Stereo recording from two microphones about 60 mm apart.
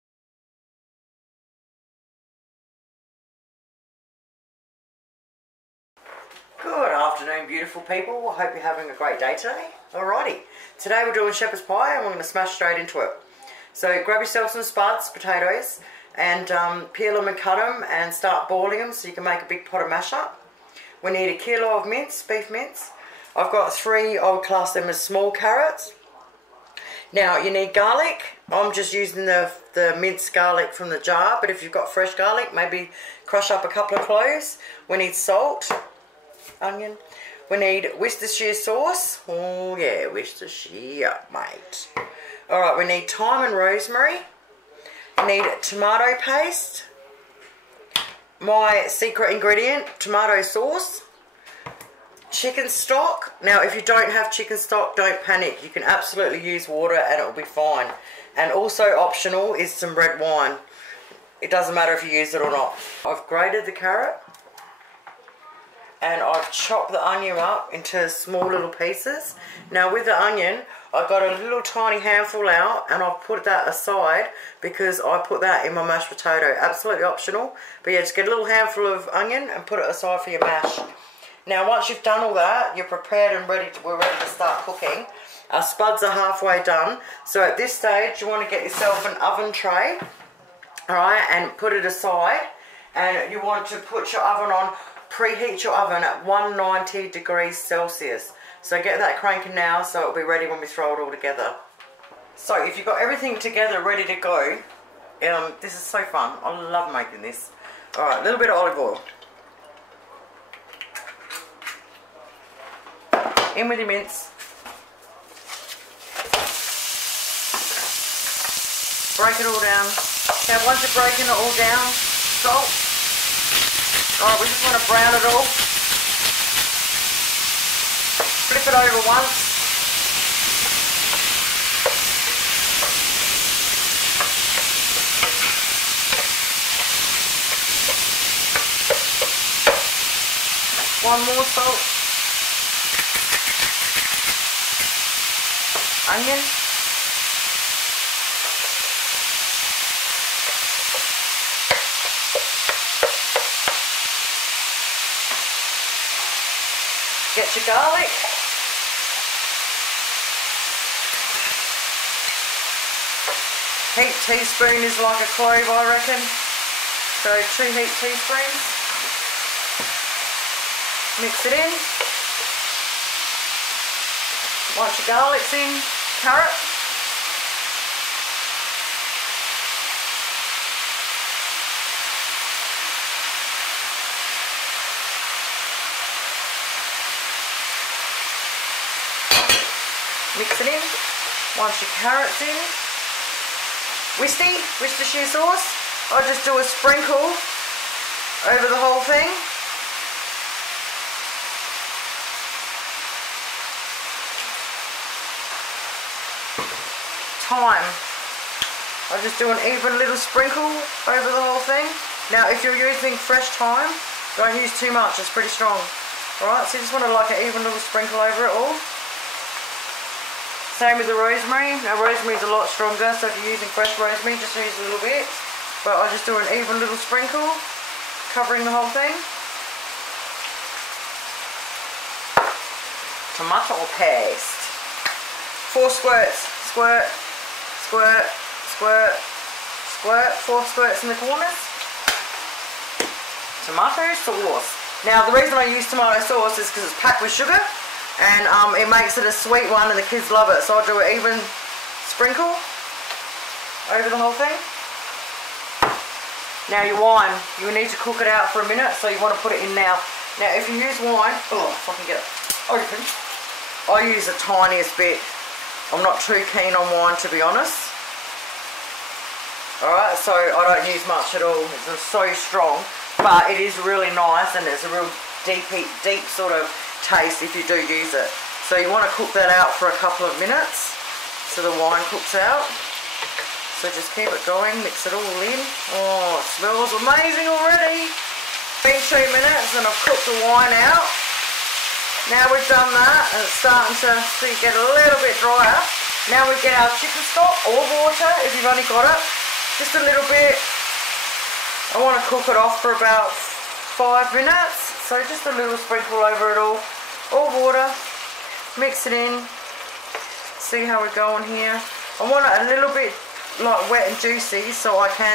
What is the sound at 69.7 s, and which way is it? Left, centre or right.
Speech, left.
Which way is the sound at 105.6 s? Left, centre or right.
Left.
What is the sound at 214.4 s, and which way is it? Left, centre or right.
Speech, left.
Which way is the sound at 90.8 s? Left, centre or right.
Left.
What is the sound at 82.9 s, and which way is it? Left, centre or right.
Speech, left.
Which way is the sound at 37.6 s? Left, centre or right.
Left.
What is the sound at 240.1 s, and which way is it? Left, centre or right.
Speech, left.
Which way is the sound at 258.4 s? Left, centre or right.
Left.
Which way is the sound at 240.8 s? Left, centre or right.
Left.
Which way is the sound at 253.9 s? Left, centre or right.
Left.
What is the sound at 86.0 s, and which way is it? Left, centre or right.
Speech, left.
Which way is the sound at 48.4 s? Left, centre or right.
Left.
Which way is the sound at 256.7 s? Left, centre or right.
Centre.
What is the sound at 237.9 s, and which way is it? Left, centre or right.
Speech, left.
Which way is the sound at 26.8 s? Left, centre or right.
Left.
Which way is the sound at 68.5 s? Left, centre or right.
Left.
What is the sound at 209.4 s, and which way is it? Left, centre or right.
Speech, left.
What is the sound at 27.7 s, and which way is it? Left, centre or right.
Speech, left.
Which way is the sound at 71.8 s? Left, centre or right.
Left.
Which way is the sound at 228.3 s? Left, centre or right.
Left.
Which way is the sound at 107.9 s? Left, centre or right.
Left.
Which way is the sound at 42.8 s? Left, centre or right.
Left.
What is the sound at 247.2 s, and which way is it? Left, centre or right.
Speech, left.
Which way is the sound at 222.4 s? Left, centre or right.
Centre.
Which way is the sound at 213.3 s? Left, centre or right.
Left.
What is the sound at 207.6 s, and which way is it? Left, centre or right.
Speech, left.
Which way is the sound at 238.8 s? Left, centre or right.
Left.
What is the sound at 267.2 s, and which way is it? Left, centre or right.
Speech, left.